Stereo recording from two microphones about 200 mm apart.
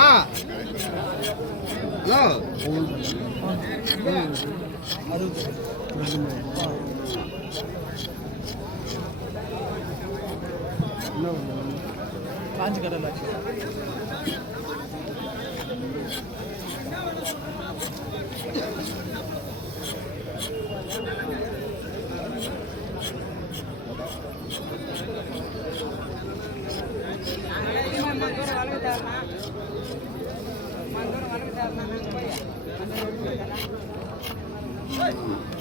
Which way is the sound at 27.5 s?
60° left (ahead or behind).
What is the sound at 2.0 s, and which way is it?
Speech, 65° left (ahead or behind).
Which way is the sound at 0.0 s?
55° left (ahead or behind).